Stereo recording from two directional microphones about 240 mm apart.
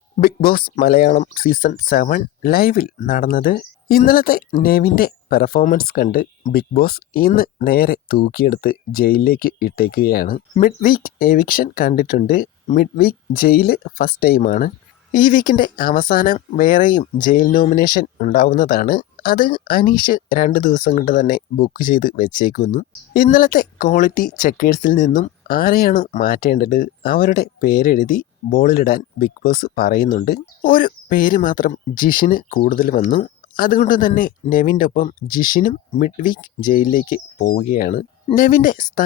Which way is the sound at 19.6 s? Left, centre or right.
Left.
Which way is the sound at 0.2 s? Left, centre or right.
Left.